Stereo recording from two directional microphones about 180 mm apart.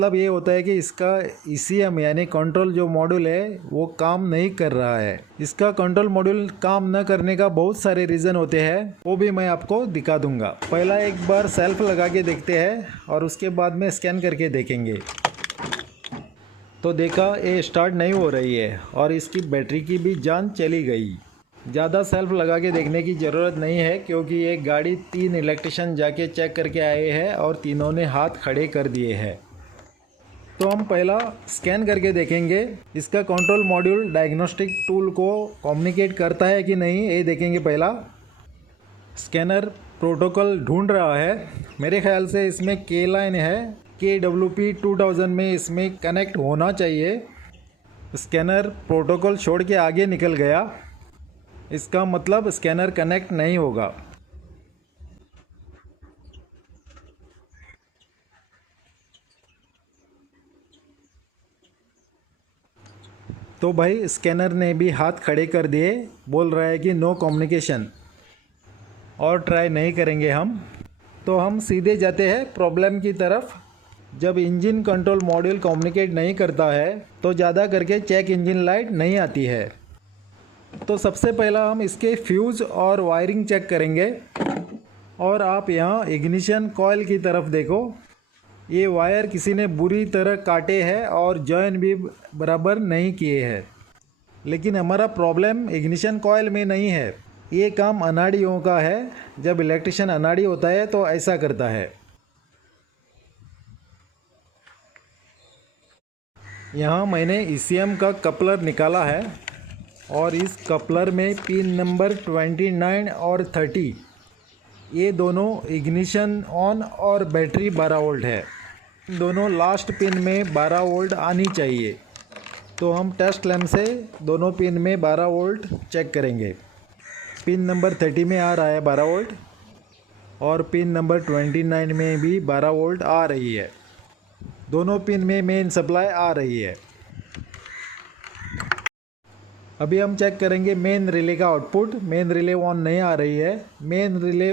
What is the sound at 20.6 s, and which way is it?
Speech, 35° right (ahead or behind).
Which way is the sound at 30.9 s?
30° right (ahead or behind).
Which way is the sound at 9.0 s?
20° right (ahead or behind).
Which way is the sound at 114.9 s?
30° right (ahead or behind).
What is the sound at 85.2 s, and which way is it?
A man's voice, 25° right (ahead or behind).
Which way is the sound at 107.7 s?
25° right (ahead or behind).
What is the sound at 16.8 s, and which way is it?
Speech, 30° right (ahead or behind).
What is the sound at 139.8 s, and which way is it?
A man's voice, 30° right (ahead or behind).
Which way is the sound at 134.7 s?
35° right (ahead or behind).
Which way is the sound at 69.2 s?
35° right (ahead or behind).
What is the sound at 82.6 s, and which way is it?
Speech, 30° right (ahead or behind).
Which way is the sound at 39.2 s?
30° right (ahead or behind).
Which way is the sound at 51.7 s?
30° right (ahead or behind).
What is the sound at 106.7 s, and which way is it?
Speech, 20° right (ahead or behind).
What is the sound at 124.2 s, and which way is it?
A man's voice, 30° right (ahead or behind).